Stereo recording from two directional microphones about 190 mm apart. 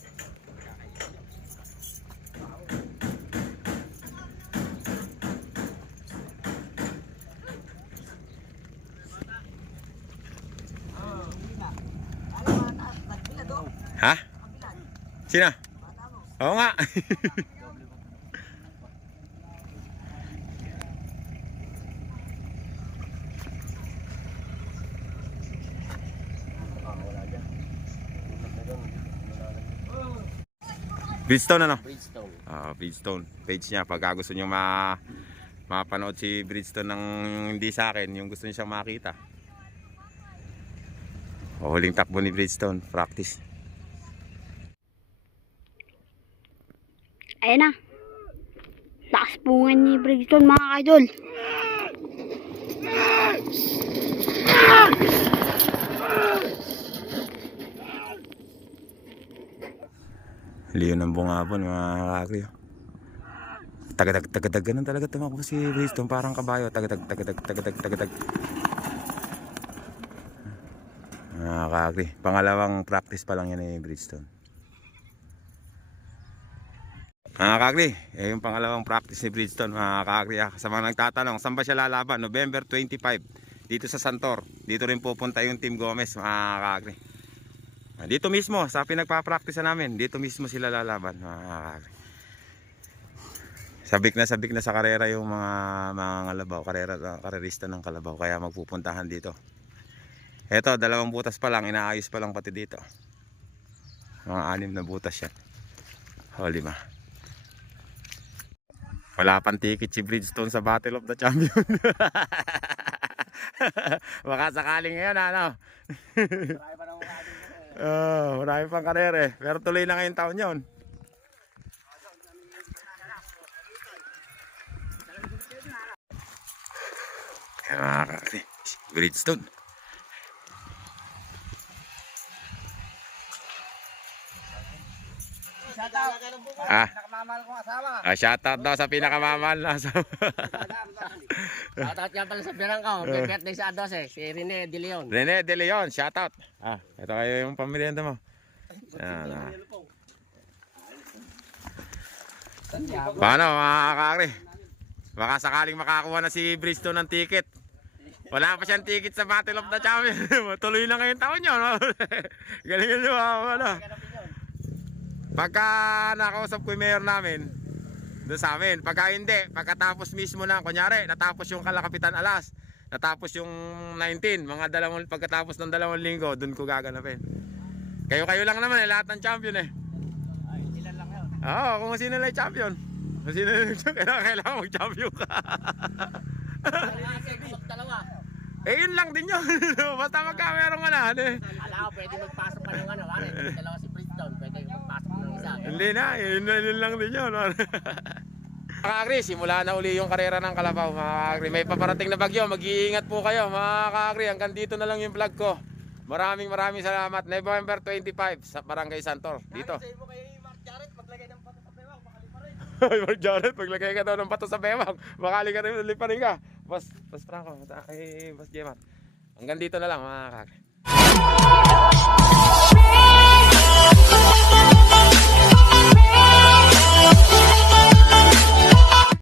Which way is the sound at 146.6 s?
30° right (ahead or behind).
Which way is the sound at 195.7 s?
10° right (ahead or behind).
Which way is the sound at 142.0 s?
25° right (ahead or behind).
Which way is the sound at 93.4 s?
15° right (ahead or behind).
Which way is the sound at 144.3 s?
10° left (ahead or behind).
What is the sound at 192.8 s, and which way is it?
Speech, 25° right (ahead or behind).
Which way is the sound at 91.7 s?
10° right (ahead or behind).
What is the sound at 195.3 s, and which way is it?
Music, 25° right (ahead or behind).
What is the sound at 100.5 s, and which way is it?
Speech, 10° right (ahead or behind).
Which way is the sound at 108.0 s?
Centre (ahead or behind).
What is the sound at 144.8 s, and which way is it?
Speech, 5° right (ahead or behind).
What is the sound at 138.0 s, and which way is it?
Speech, 10° right (ahead or behind).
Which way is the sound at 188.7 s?
15° right (ahead or behind).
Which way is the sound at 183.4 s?
20° right (ahead or behind).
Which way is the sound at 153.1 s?
5° right (ahead or behind).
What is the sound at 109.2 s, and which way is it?
Speech, 10° right (ahead or behind).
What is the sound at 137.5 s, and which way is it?
Speech, 25° right (ahead or behind).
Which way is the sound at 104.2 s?
15° right (ahead or behind).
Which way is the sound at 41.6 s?
15° right (ahead or behind).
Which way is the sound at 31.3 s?
10° right (ahead or behind).